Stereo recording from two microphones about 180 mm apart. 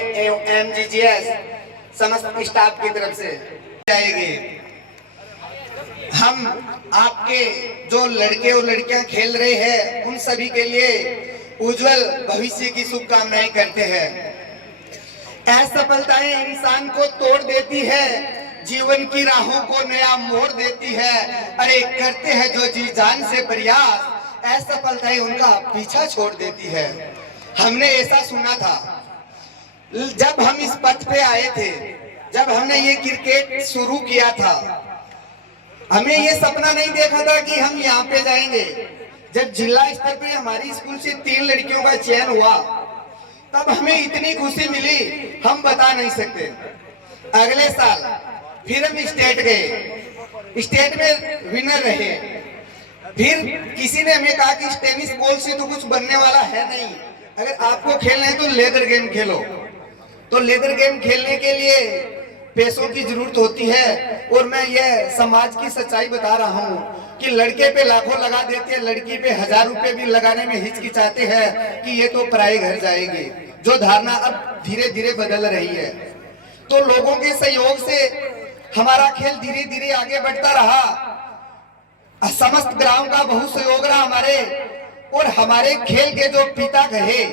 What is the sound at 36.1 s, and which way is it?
A man's voice, 50° left (ahead or behind).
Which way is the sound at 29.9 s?
70° right (ahead or behind).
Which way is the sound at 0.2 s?
55° left (ahead or behind).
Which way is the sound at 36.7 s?
90° right.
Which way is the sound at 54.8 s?
90° right.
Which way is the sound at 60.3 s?
55° left (ahead or behind).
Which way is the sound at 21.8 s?
70° right (ahead or behind).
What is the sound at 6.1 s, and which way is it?
A man's voice, 80° right.